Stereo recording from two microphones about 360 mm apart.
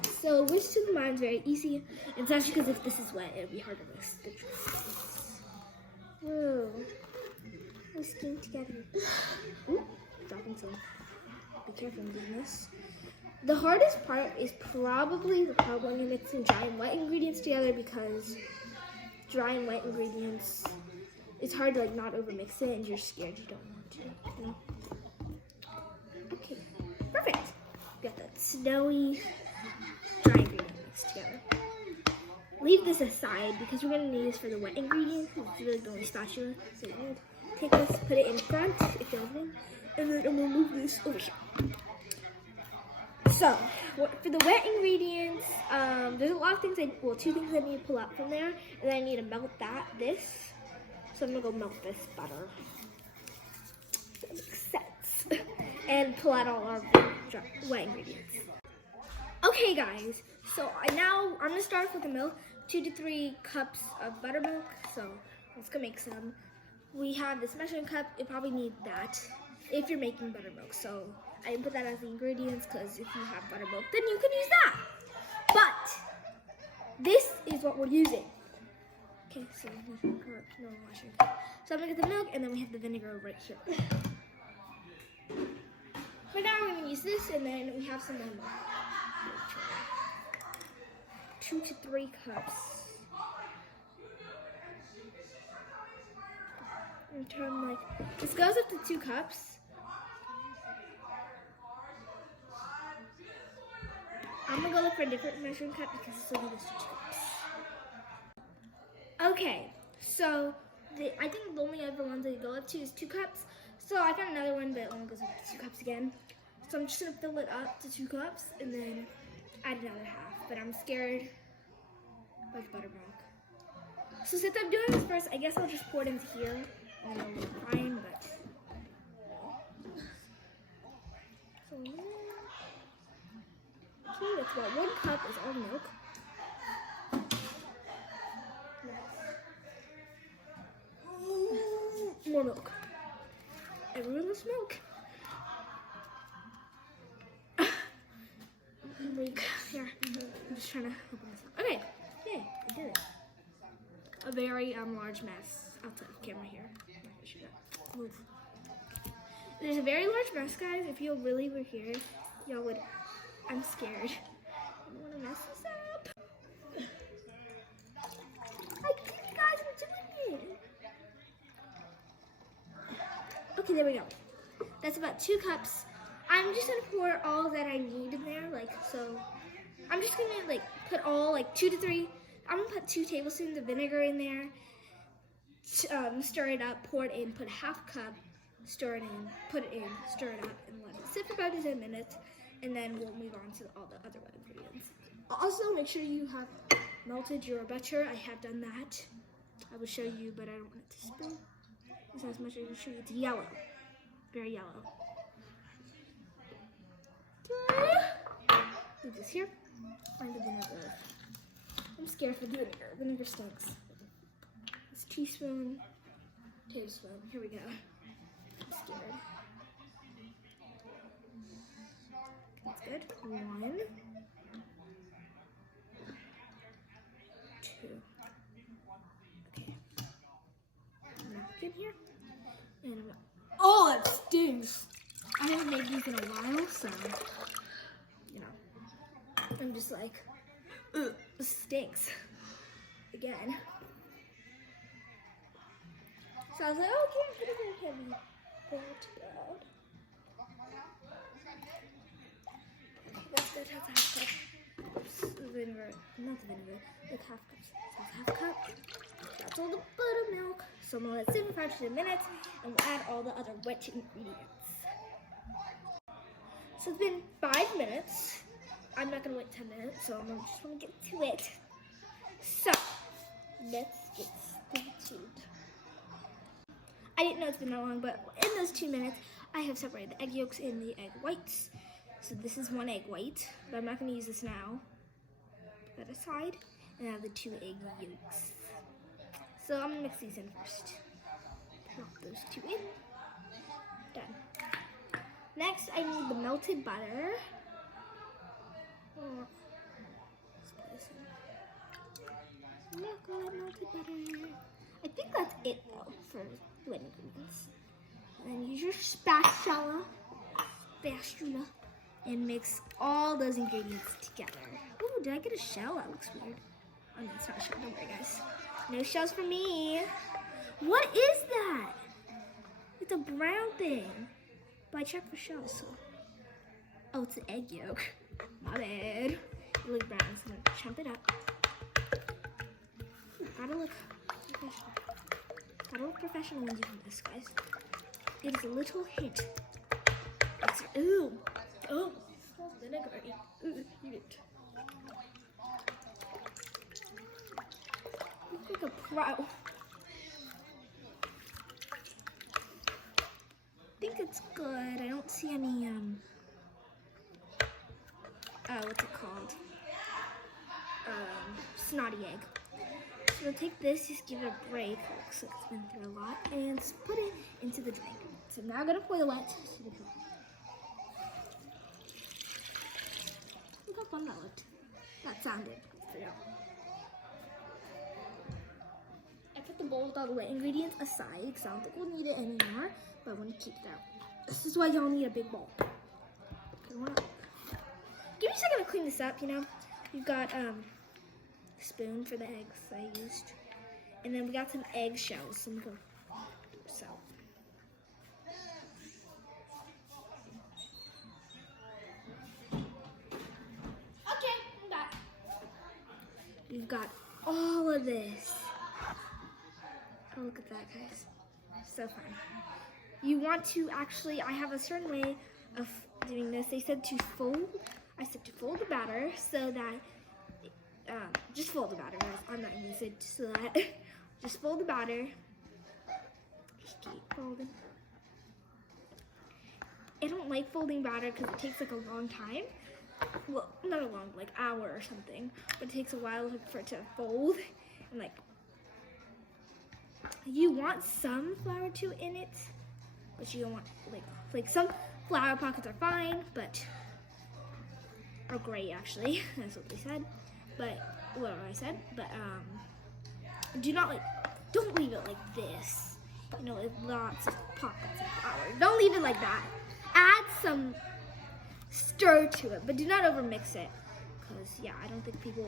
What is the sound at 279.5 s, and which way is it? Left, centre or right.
A woman's voice, centre.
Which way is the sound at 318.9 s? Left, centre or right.
Centre.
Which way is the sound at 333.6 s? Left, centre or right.
Centre.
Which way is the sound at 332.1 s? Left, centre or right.
Centre.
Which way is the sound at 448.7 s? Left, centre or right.
Centre.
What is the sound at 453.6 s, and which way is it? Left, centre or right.
A woman's voice, centre.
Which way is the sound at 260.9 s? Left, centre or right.
Centre.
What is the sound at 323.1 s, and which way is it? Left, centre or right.
A woman's voice, centre.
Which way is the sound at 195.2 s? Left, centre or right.
Centre.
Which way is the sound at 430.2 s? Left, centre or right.
Centre.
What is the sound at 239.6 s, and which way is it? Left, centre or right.
Cutlery, centre.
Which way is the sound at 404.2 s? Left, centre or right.
Centre.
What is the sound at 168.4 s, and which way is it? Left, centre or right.
Water, centre.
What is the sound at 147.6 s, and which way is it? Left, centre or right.
Cough, centre.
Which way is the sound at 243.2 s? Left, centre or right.
Centre.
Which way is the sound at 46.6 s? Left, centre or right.
Centre.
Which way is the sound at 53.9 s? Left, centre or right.
Centre.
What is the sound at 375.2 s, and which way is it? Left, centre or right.
Speech, centre.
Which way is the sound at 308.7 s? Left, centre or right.
Centre.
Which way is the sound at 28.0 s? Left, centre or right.
Centre.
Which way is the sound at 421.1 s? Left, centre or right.
Centre.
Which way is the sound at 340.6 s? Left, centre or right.
Centre.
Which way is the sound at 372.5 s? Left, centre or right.
Right.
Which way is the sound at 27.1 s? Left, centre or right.
Centre.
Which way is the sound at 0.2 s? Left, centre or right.
Centre.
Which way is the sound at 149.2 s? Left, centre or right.
Centre.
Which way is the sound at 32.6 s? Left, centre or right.
Centre.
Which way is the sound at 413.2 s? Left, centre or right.
Centre.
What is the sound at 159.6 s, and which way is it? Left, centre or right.
A woman's voice, centre.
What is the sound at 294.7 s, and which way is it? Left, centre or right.
A woman's voice, centre.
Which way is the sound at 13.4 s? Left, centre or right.
Centre.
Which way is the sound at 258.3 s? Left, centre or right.
Centre.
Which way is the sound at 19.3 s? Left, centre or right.
Centre.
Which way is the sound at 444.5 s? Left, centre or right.
Centre.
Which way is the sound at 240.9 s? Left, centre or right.
Centre.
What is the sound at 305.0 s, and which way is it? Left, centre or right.
A woman's voice, centre.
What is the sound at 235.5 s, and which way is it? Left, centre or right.
Speech, centre.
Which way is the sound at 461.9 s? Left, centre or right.
Centre.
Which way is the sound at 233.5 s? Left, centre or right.
Centre.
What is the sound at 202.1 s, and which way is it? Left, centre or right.
A woman's voice, centre.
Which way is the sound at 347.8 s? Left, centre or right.
Centre.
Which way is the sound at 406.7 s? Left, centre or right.
Centre.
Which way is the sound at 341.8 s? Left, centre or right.
Centre.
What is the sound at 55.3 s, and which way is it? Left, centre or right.
A woman's voice, centre.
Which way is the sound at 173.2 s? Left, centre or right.
Centre.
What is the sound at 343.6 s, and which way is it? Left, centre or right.
Speech, centre.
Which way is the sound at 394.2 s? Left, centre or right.
Centre.